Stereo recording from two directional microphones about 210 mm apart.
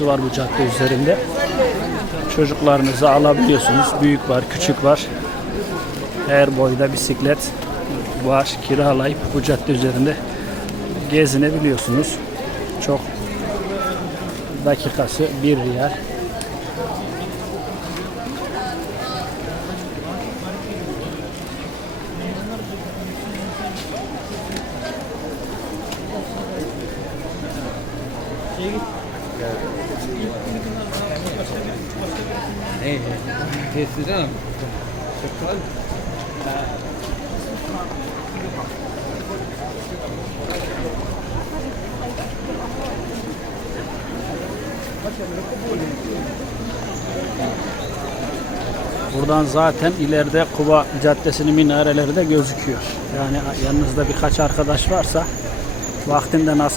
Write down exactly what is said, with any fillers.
var bu cadde üzerinde. Çocuklarınızı alabiliyorsunuz. Büyük var, küçük var. Her boyda bisiklet var. Kiralayıp bu cadde üzerinde gezinebiliyorsunuz. Çok dakikası bir riyal. Buradan zaten ileride Kuba Caddesi'nin minareleri de gözüküyor. Yani yanınızda birkaç arkadaş varsa vaktinde nasıl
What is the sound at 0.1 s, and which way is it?
Speech, centre (ahead or behind).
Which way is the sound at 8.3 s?
Centre (ahead or behind).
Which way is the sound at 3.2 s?
20° left (ahead or behind).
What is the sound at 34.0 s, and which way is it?
Speech, 45° left (ahead or behind).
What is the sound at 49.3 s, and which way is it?
Speech, centre (ahead or behind).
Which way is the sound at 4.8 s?
Centre (ahead or behind).